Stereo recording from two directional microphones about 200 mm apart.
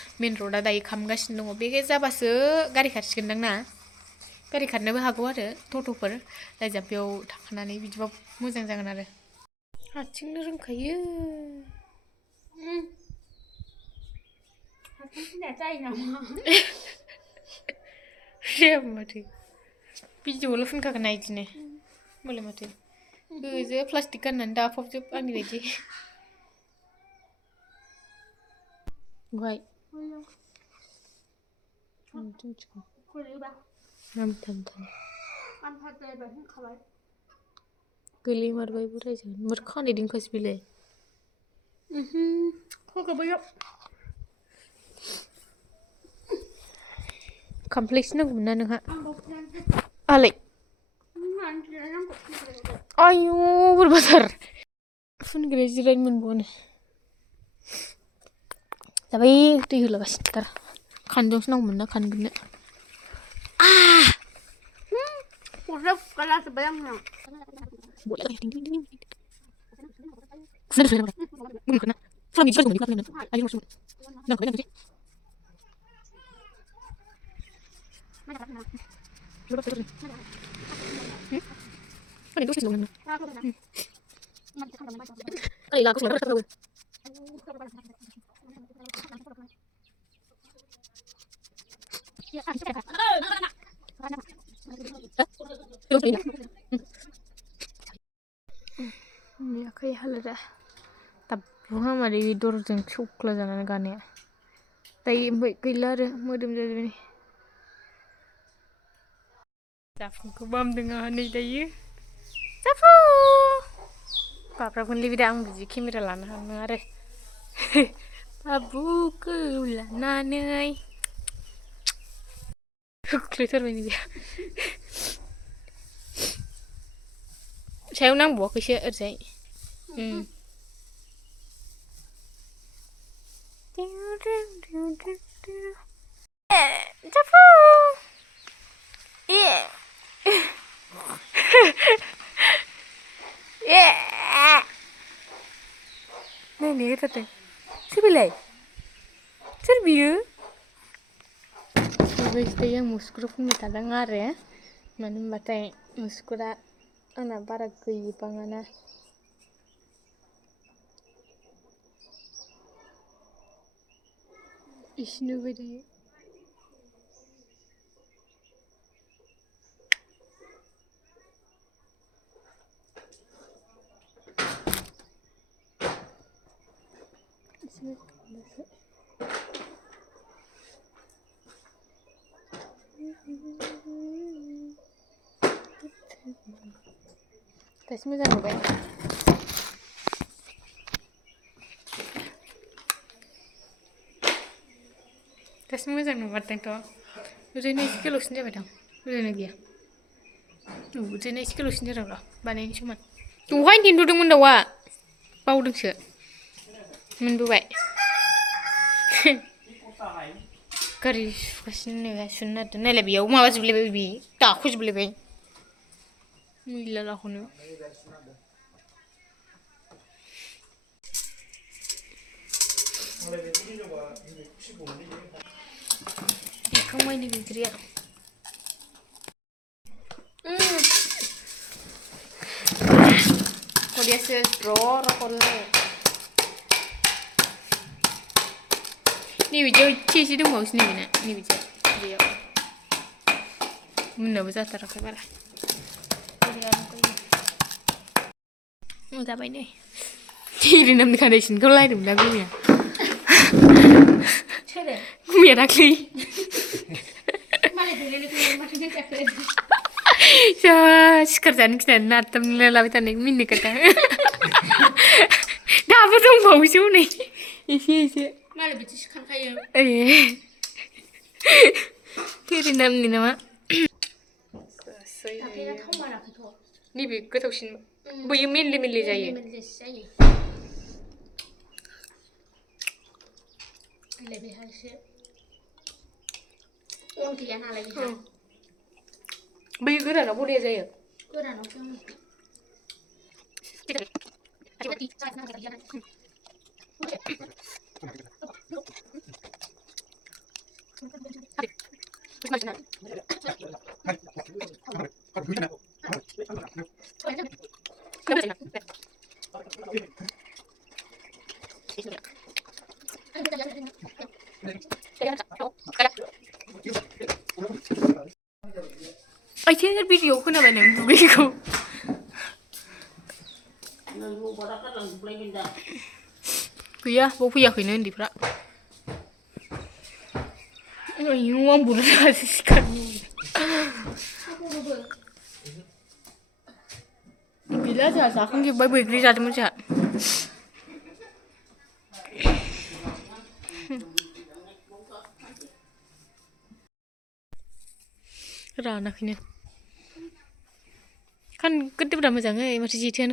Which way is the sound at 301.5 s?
Centre (ahead or behind).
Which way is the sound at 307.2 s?
55° right (ahead or behind).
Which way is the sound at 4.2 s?
15° right (ahead or behind).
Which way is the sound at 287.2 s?
55° right (ahead or behind).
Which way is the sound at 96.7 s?
15° left (ahead or behind).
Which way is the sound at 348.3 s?
Centre (ahead or behind).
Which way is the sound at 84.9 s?
10° right (ahead or behind).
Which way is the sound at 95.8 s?
25° left (ahead or behind).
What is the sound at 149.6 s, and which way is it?
Speech, 10° right (ahead or behind).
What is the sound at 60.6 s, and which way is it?
Speech, 25° left (ahead or behind).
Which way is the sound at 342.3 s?
Centre (ahead or behind).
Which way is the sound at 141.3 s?
10° right (ahead or behind).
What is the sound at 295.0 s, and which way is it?
A woman's voice, 55° right (ahead or behind).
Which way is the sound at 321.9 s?
5° left (ahead or behind).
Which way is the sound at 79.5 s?
45° left (ahead or behind).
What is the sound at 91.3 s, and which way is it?
Scratch, 15° right (ahead or behind).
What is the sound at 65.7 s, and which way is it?
Speech, 10° left (ahead or behind).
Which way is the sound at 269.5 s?
15° right (ahead or behind).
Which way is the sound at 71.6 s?
45° left (ahead or behind).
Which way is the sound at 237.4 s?
5° left (ahead or behind).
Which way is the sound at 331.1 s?
30° left (ahead or behind).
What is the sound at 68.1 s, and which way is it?
Speech, 25° left (ahead or behind).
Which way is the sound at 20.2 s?
10° left (ahead or behind).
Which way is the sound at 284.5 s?
55° right (ahead or behind).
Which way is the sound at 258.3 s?
Centre (ahead or behind).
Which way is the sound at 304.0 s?
60° left (ahead or behind).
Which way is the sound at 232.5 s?
Centre (ahead or behind).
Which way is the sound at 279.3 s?
55° right (ahead or behind).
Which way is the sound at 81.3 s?
40° left (ahead or behind).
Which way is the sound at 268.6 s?
40° right (ahead or behind).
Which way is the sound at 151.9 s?
35° right (ahead or behind).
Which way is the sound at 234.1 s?
5° left (ahead or behind).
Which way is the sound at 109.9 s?
5° left (ahead or behind).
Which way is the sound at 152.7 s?
Centre (ahead or behind).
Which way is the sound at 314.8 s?
10° right (ahead or behind).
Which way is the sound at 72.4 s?
30° left (ahead or behind).